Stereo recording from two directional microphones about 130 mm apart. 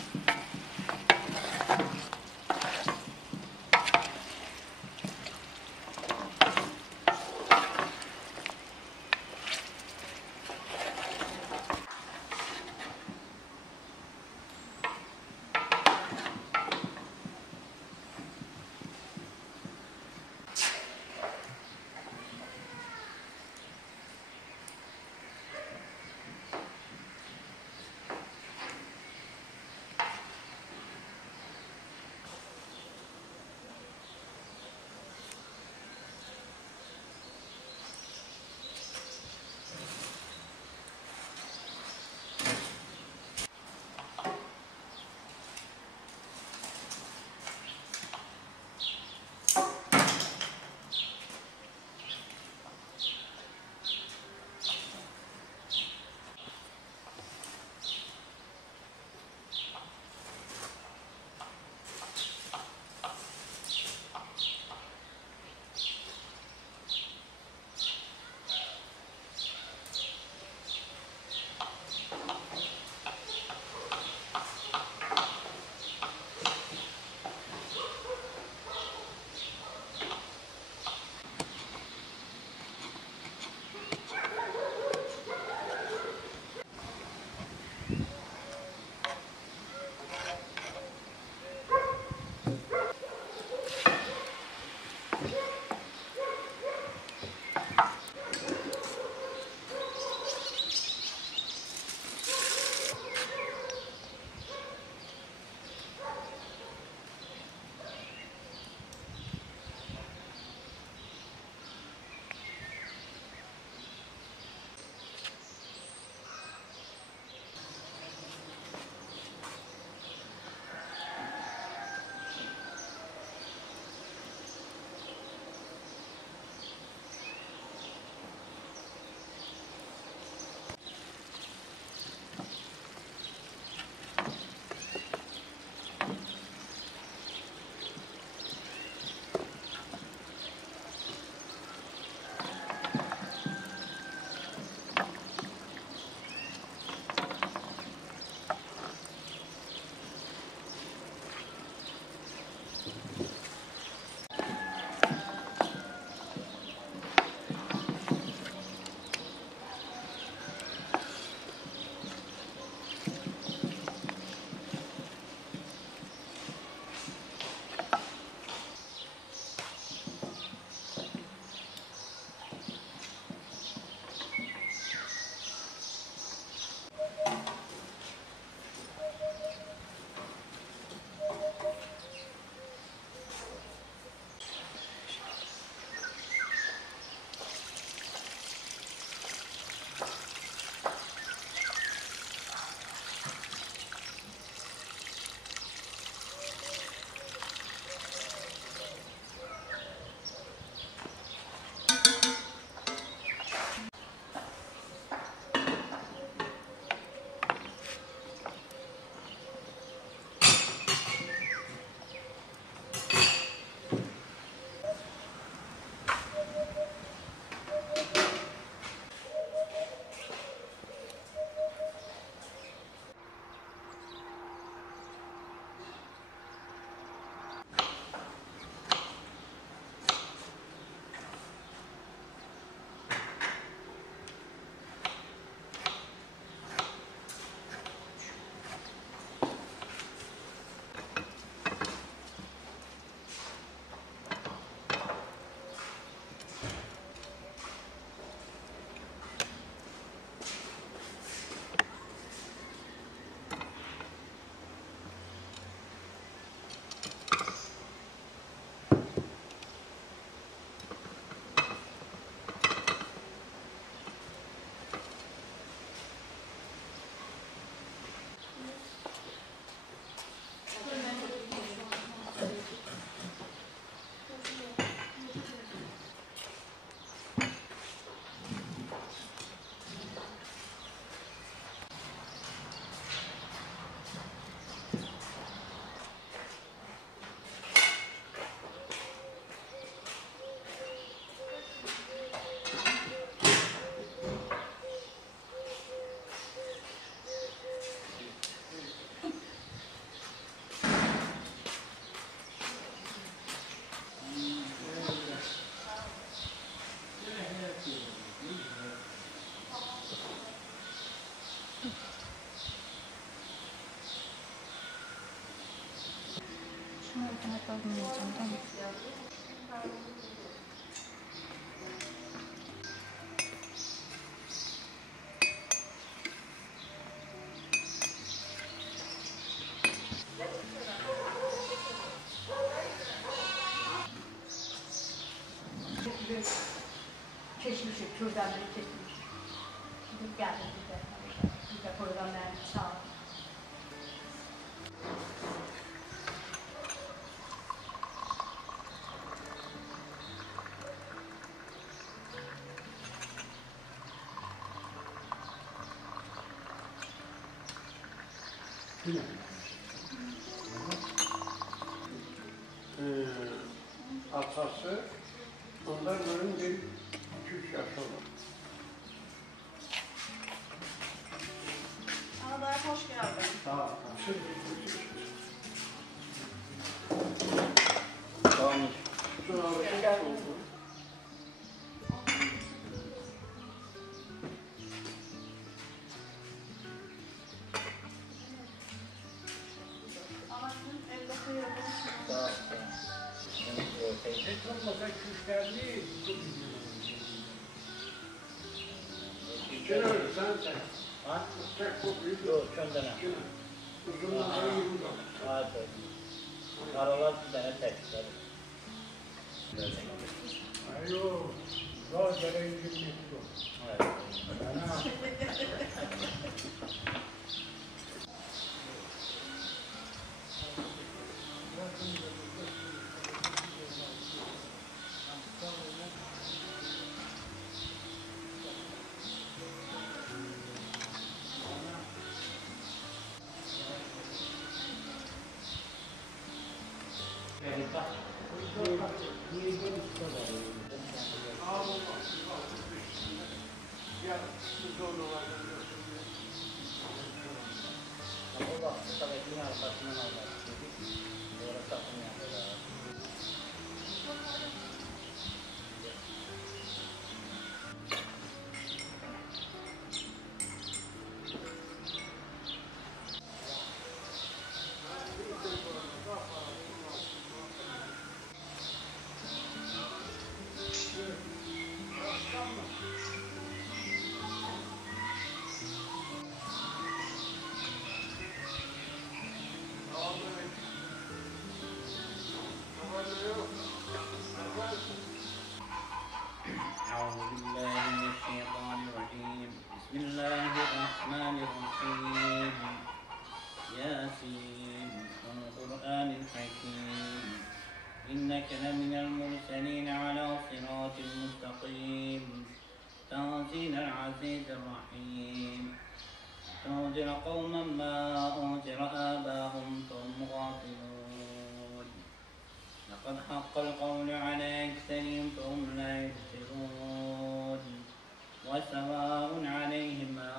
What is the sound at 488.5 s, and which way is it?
Music, centre (ahead or behind).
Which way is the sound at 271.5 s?
15° left (ahead or behind).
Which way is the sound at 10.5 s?
Centre (ahead or behind).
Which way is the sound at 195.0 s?
Centre (ahead or behind).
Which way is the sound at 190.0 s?
Centre (ahead or behind).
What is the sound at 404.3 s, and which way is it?
Speech, 5° right (ahead or behind).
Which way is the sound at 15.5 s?
Centre (ahead or behind).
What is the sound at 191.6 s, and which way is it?
Trickle, centre (ahead or behind).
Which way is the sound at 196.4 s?
Centre (ahead or behind).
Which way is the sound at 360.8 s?
5° right (ahead or behind).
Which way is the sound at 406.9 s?
5° right (ahead or behind).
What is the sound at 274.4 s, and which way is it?
Dishes, centre (ahead or behind).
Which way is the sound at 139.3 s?
Centre (ahead or behind).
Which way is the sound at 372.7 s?
10° left (ahead or behind).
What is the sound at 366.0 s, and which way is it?
A man's voice, centre (ahead or behind).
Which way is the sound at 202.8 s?
5° left (ahead or behind).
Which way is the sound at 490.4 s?
Centre (ahead or behind).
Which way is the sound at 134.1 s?
Centre (ahead or behind).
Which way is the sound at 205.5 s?
5° left (ahead or behind).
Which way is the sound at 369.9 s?
Centre (ahead or behind).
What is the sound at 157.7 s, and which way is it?
Boat, centre (ahead or behind).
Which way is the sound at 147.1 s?
Centre (ahead or behind).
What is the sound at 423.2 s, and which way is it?
Typing, centre (ahead or behind).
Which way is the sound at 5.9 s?
Centre (ahead or behind).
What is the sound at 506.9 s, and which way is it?
Speech, centre (ahead or behind).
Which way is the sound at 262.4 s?
Centre (ahead or behind).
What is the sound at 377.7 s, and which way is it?
Dishes, 40° left (ahead or behind).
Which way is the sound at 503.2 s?
Centre (ahead or behind).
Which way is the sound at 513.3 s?
Centre (ahead or behind).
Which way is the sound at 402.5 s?
Centre (ahead or behind).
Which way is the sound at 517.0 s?
Centre (ahead or behind).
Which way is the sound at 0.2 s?
5° right (ahead or behind).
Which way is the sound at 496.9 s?
Centre (ahead or behind).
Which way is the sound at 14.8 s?
Centre (ahead or behind).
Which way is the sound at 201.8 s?
Centre (ahead or behind).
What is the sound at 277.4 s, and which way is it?
Dishes, 5° left (ahead or behind).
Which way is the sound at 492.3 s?
Centre (ahead or behind).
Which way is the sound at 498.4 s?
Centre (ahead or behind).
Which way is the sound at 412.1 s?
Centre (ahead or behind).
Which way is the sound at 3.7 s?
Centre (ahead or behind).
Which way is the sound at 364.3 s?
5° right (ahead or behind).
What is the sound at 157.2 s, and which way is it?
Stir, centre (ahead or behind).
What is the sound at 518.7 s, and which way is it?
Speech, centre (ahead or behind).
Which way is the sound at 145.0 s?
Centre (ahead or behind).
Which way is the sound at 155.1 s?
5° right (ahead or behind).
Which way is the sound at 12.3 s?
Centre (ahead or behind).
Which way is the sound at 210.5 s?
10° left (ahead or behind).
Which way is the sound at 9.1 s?
Centre (ahead or behind).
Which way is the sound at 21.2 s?
25° right (ahead or behind).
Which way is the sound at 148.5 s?
Centre (ahead or behind).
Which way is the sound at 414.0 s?
5° right (ahead or behind).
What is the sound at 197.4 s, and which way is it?
Water, centre (ahead or behind).